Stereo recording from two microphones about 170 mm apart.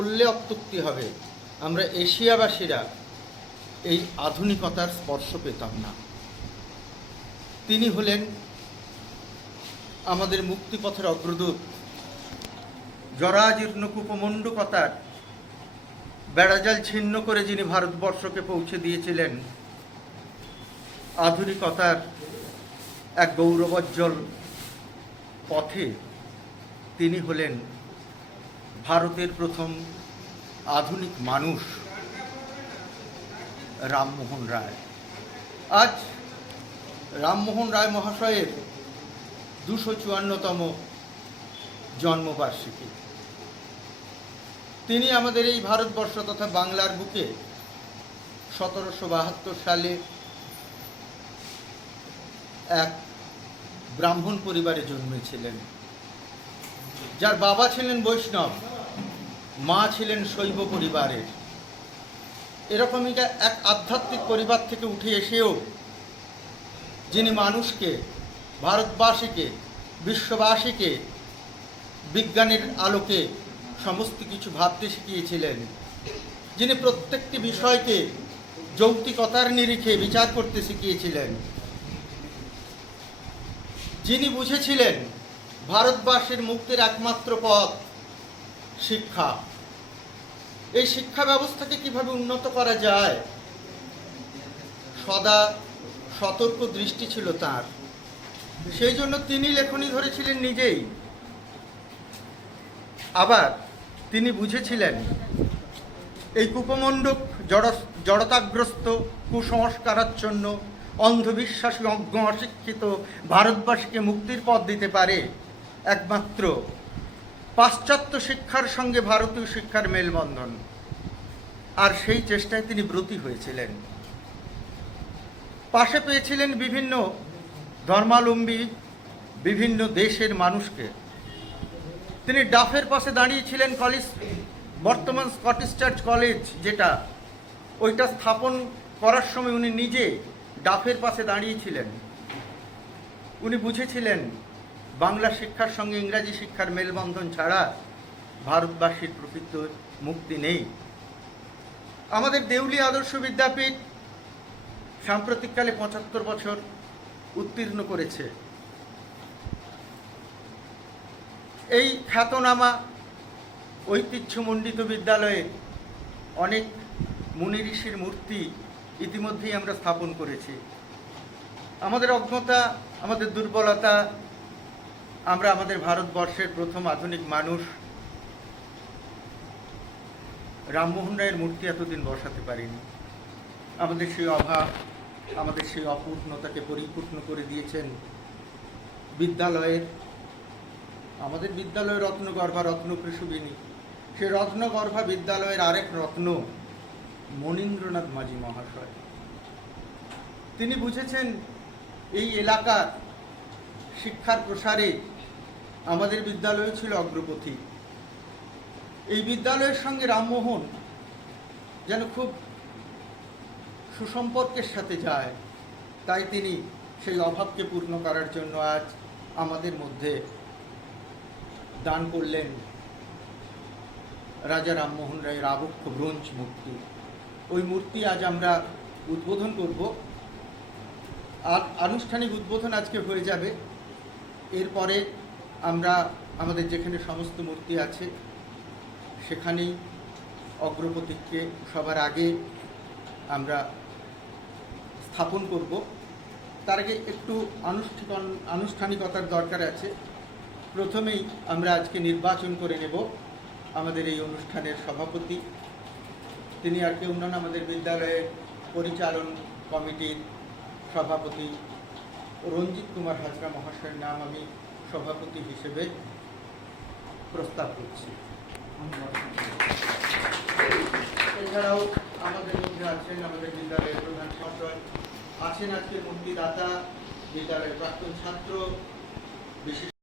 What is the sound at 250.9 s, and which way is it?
A man's voice, 30° right (ahead or behind).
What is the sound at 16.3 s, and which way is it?
A man's voice, 5° right (ahead or behind).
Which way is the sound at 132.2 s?
5° right (ahead or behind).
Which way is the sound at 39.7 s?
5° right (ahead or behind).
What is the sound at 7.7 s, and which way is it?
A man's voice, 5° right (ahead or behind).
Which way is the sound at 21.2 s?
10° right (ahead or behind).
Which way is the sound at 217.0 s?
35° right (ahead or behind).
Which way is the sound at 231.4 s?
30° right (ahead or behind).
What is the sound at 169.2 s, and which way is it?
A man's voice, 10° right (ahead or behind).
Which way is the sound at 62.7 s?
5° right (ahead or behind).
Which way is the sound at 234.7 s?
30° right (ahead or behind).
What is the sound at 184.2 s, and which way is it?
A man's voice, 15° right (ahead or behind).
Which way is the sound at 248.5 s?
30° right (ahead or behind).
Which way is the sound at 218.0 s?
25° right (ahead or behind).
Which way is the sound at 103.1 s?
10° right (ahead or behind).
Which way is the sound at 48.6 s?
Centre (ahead or behind).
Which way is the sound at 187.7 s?
20° right (ahead or behind).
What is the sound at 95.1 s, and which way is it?
A man's voice, 35° right (ahead or behind).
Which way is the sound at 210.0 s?
20° right (ahead or behind).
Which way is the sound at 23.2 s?
Centre (ahead or behind).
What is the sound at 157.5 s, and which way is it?
A man's voice, centre (ahead or behind).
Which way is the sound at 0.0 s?
10° right (ahead or behind).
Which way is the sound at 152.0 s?
5° left (ahead or behind).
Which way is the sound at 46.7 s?
5° right (ahead or behind).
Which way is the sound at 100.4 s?
5° right (ahead or behind).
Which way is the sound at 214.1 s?
30° right (ahead or behind).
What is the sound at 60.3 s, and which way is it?
A man's voice, 5° right (ahead or behind).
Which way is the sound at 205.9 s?
25° right (ahead or behind).